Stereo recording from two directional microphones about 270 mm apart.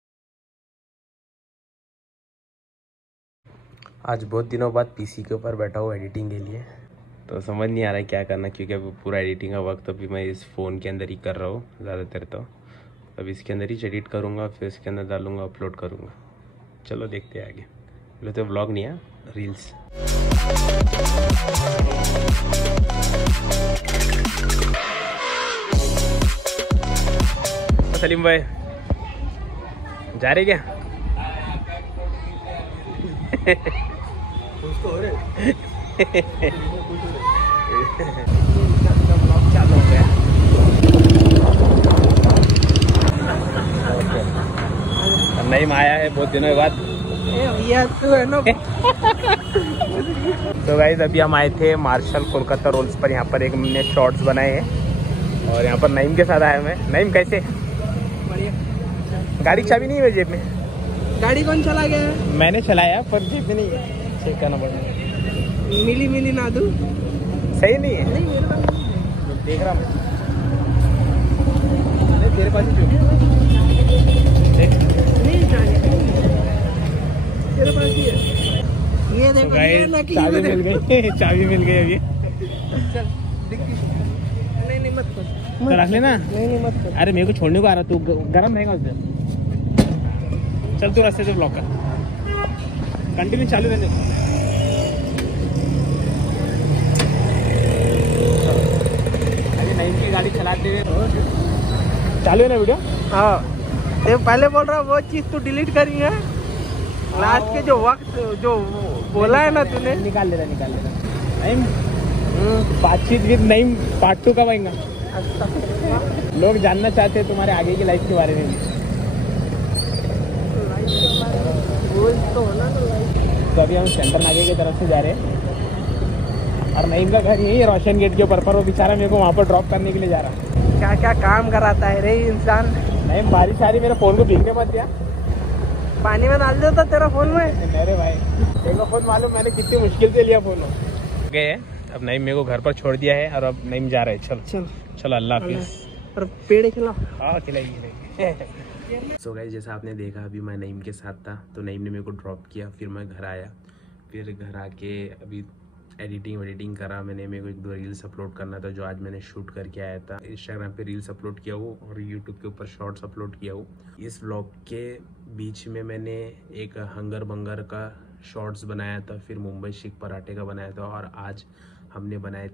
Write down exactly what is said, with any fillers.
आज बहुत दिनों बाद पीसी के ऊपर बैठा हूँ एडिटिंग के लिए, तो समझ नहीं आ रहा है क्या करना, क्योंकि अभी पूरा एडिटिंग का वक्त अभी मैं इस फ़ोन के अंदर ही कर रहा हूँ ज़्यादातर। तो अब इसके अंदर ही एडिट करूँगा, फिर इसके अंदर डालूँगा, अपलोड करूँगा। चलो देखते हैं आगे। बोले तो व्लॉग नहीं है, रील्स। सलीम भाई जा रहे क्या? चालू हो गया। नहीं आया है बहुत दिनों के बाद। तो गाइस अभी हम आए थे मार्शल कोलकाता रोल्स पर। यहाँ पर एक हमने शॉर्ट्स बनाए हैं और यहाँ पर नईम के साथ आया मैं। नईम कैसे? बढ़िया। गाड़ी चाबी नहीं है जेब में? गाड़ी कौन चला गया है? मैंने चलाया पर जेब में नहीं है, चेक करना पड़ेगा। मिली मिली ना दूं? सही नहीं है। नहीं मेरे पास देख रहा हूँ, तेरे पास ही तेरे पास ही है। ये देखो तो चाबी मिल गई। चाबी मिल गई अभी। चल नहीं नहीं मत कर, तो रख लेना। नहीं नहीं मत कर। अरे मेरे को छोड़ने को आ रहा, तू गरम रहेगा उस दिन। चल तू रास्ते से ब्लॉक कर, कंटिन्यू चालू रहने। अरे नईम की गाड़ी चलाते हुए चालू है ना वीडियो? हाँ तो पहले बोल रहा वो चीज तू डिलीट करेंगे, लास्ट के जो वक्त जो बोला है ना तूने, निकाल लेना निकाल लेना। नईम बातचीत विद नईम पार्ट टू कब आएगा? लोग जानना चाहते हैं तुम्हारे आगे की लाइफ के बारे में। तो होना तो अभी हम सेंटर नागे की तरफ से जा रहे हैं और नईम का घर यही है रोशन गेट के ऊपर, पर वो बेचारा मेरे को वहाँ पर ड्रॉप करने के लिए जा रहा है। क्या क्या काम कराता है रे इंसान। नईम बारिश आ रही, मेरे फोन को भीगने मत दिया। पानी में डाल देता तेरा फोन में। अरे भाई देखो फोन मालूम मैंने कितनी मुश्किल से लिया फोन। गए अब नईम मेरे को घर पर छोड़ दिया है और अब नईम जा रहे हैं। चलो चलो चलो अल्लाह हाफिज़। और पेड़ खिलाओ। हाँ खिलाएंगे। सो गाइस जैसा आपने देखा अभी मैं नईम के साथ था, तो नईम ने मेरे को ड्रॉप किया, फिर मैं घर आया, फिर घर आके अभी एडिटिंग एडिटिंग करा मैंने। मेरे को एक दो रील्स अपलोड करना था जो आज मैंने शूट करके आया था। इंस्टाग्राम पे रील्स अपलोड किया हूँ और यूट्यूब के ऊपर शॉर्ट्स अपलोड किया हूँ। इस व्लॉग के बीच में मैंने एक हंगर बंगर का शॉर्ट्स बनाया था, फिर मुंबई शिक पराठे का बनाया था और आज हमने बनाए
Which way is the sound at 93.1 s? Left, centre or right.
Left.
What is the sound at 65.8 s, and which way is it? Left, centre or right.
Speech, centre.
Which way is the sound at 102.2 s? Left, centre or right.
Left.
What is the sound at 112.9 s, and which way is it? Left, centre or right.
Speech, left.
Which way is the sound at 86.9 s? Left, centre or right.
Left.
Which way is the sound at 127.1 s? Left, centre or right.
Left.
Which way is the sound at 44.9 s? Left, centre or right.
Centre.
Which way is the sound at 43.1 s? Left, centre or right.
Centre.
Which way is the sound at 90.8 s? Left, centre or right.
Left.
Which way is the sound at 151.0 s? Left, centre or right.
Centre.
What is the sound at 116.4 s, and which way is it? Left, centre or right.
Speech, left.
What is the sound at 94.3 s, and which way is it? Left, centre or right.
Music, right.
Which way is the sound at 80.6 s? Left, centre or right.
Centre.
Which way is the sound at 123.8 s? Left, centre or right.
Left.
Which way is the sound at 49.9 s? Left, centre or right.
Centre.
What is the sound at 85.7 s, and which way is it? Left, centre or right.
Speech, left.